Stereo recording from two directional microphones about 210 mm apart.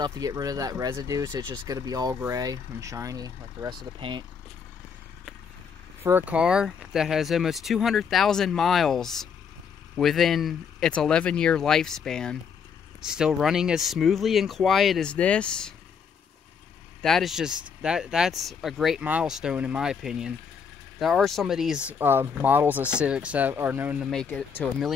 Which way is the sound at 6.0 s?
10° right (ahead or behind).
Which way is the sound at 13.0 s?
5° right (ahead or behind).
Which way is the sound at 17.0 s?
Centre (ahead or behind).